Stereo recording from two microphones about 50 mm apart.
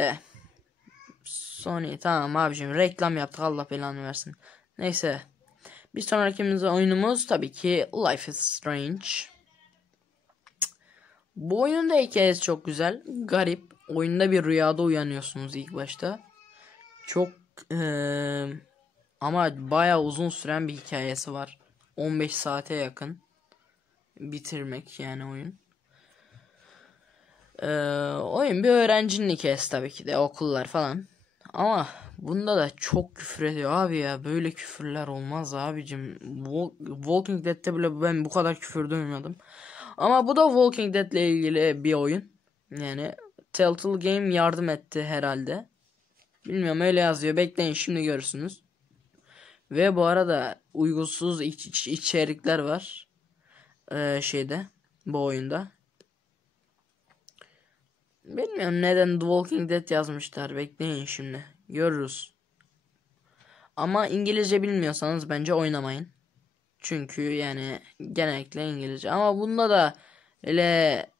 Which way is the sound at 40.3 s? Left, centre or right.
Centre.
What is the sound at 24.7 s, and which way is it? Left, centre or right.
Speech, right.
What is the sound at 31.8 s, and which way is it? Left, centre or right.
Speech, right.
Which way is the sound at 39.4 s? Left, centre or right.
Right.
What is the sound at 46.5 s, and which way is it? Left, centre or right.
Speech, centre.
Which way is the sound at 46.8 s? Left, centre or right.
Right.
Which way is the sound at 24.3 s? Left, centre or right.
Right.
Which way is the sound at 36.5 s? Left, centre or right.
Right.